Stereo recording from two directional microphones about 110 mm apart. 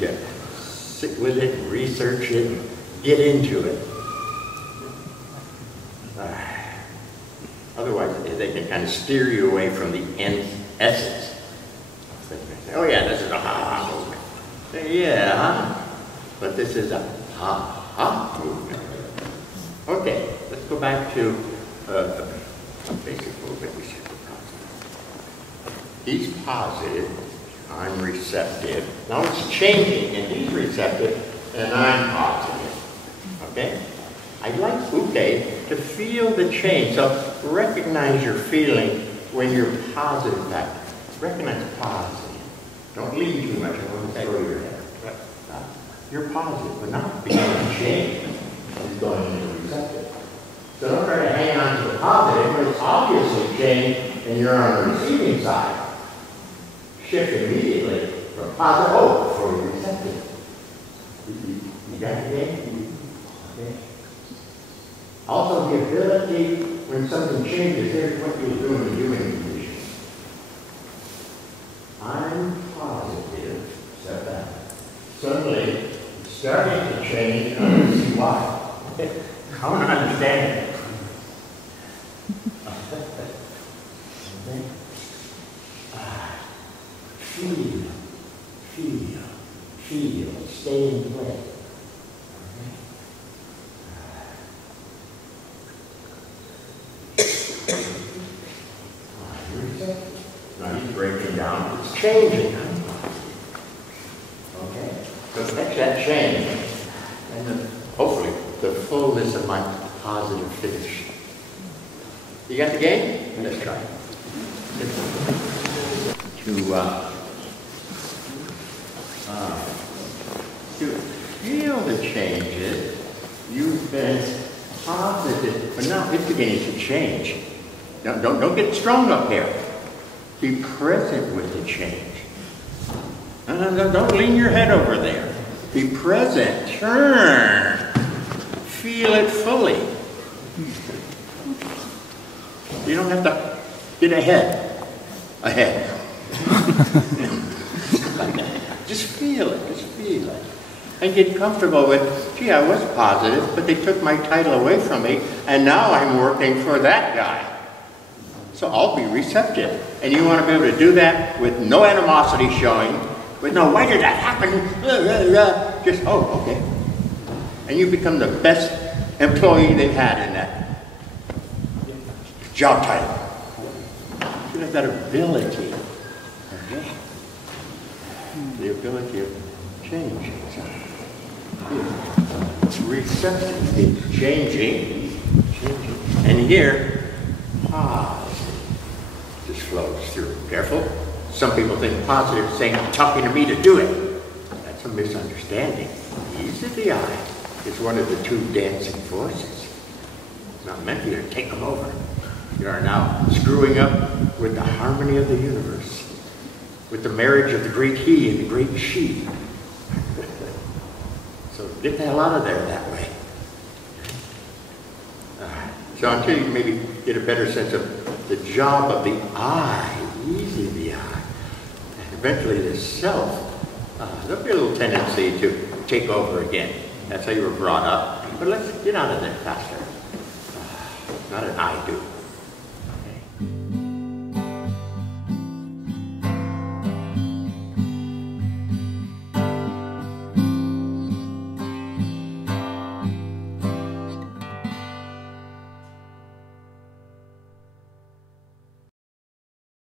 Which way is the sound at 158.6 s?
Centre (ahead or behind).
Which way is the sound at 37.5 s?
5° left (ahead or behind).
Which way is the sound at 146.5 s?
30° left (ahead or behind).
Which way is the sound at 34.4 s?
5° left (ahead or behind).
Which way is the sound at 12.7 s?
5° left (ahead or behind).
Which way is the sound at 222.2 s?
5° left (ahead or behind).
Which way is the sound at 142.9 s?
5° right (ahead or behind).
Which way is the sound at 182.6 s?
Centre (ahead or behind).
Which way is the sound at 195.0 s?
5° left (ahead or behind).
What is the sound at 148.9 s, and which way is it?
Speech, centre (ahead or behind).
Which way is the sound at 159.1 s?
Centre (ahead or behind).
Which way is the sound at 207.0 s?
5° left (ahead or behind).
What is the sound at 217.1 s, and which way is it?
A man's voice, 10° left (ahead or behind).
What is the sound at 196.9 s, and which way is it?
Speech, 10° left (ahead or behind).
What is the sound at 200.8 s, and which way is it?
Speech, 5° left (ahead or behind).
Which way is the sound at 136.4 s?
5° right (ahead or behind).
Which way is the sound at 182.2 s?
10° right (ahead or behind).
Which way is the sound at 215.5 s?
5° left (ahead or behind).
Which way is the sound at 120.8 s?
5° right (ahead or behind).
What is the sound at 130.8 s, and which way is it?
A man's voice, 10° right (ahead or behind).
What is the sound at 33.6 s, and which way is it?
Speech, 5° left (ahead or behind).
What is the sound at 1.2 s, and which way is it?
A man's voice, 5° left (ahead or behind).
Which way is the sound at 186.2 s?
Centre (ahead or behind).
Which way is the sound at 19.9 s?
5° left (ahead or behind).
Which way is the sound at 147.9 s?
Centre (ahead or behind).